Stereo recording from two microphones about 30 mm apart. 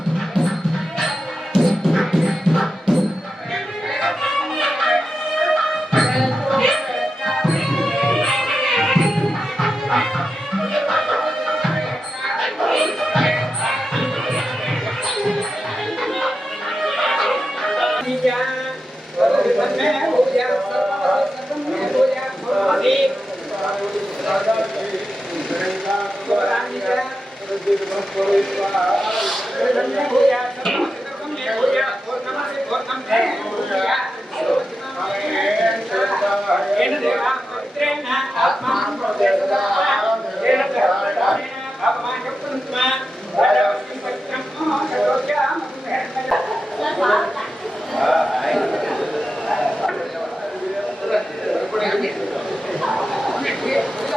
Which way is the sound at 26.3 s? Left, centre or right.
Right.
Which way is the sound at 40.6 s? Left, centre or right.
Centre.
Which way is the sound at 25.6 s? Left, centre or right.
Centre.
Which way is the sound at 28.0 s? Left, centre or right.
Centre.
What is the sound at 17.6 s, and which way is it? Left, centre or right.
Music, centre.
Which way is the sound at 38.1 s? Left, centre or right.
Centre.